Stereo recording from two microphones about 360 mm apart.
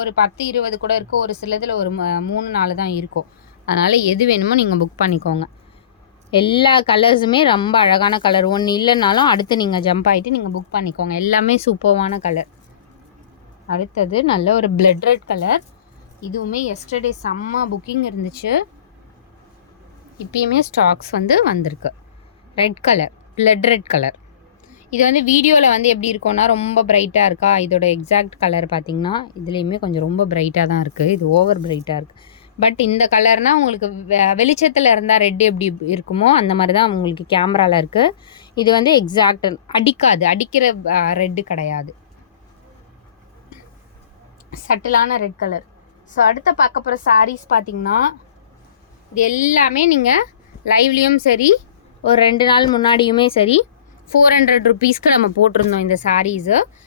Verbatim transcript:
ஒரு பத்து இருபது கூட இருக்கும், ஒரு சிலதில் ஒரு மூணு நாலு தான் இருக்கும். அதனால் எது வேணுமோ நீங்கள் புக் பண்ணிக்கோங்க. எல்லா கலர்ஸுமே ரொம்ப அழகான கலர், ஒன்று இல்லைனாலும் அடுத்து நீங்கள் ஜம்ப் ஆகிட்டு நீங்கள் புக் பண்ணிக்கோங்க. எல்லாமே சூப்பர்வான கலர். அடுத்தது நல்ல ஒரு பிளட் ரெட் கலர். இதுவுமே எஸ்டர்டே செம்ம புக்கிங் இருந்துச்சு, இப்பயுமே ஸ்டாக்ஸ் வந்து வந்திருக்கு. Red colour, blood red colour. இது வந்து வீடியோவில் வந்து எப்படி இருக்கும்னா ரொம்ப பிரைட்டாக இருக்கா, இதோட எக்ஸாக்ட் கலர் பார்த்திங்கன்னா இதுலேயுமே கொஞ்சம் ரொம்ப பிரைட்டாக தான் இருக்குது. இது ஓவர் பிரைட்டாக இருக்குது. பட் இந்த கலர்னால் உங்களுக்கு வெளிச்சத்தில் இருந்தால் ரெட்டு எப்படி இருக்குமோ அந்த மாதிரி தான் உங்களுக்கு கேமராவில் இருக்குது. இது வந்து எக்ஸாக்ட் அடிக்காது, அடிக்கிற ரெட்டு கிடையாது, சட்டிலான ரெட் கலர். ஸோ அடுத்த பார்க்க போகிற சாரீஸ் பார்த்திங்கன்னா இது எல்லாமே நீங்கள் லைவ்லேயும் சரி ஒரு ரெண்டு நாள் முன்னாடியுமே சரி ஃபோர் ஹண்ட்ரட் ருபீஸ்க்கு நம்ம போட்டிருந்தோம் இந்த சாரீஸு.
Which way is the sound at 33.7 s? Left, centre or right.
Centre.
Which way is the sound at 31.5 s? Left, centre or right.
Centre.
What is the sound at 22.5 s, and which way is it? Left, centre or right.
Speech, centre.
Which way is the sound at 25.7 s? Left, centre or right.
Centre.